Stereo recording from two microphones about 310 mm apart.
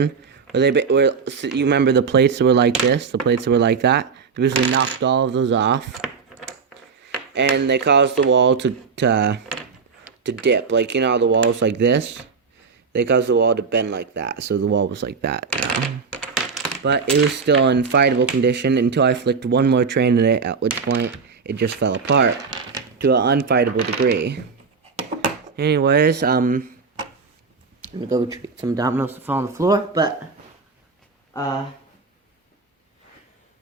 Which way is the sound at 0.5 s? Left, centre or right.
Right.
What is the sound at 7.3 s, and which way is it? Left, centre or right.
Speech, right.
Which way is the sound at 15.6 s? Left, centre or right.
Centre.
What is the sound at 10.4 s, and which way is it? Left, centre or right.
Speech, right.